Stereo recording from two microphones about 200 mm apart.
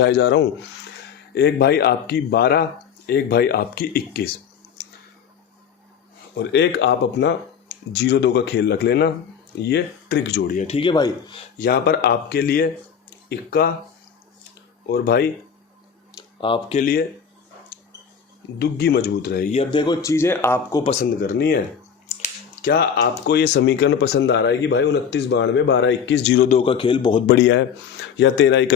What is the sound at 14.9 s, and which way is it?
Speech, 50° left (ahead or behind).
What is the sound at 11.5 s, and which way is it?
Speech, 50° left (ahead or behind).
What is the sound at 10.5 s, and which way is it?
Speech, 35° left (ahead or behind).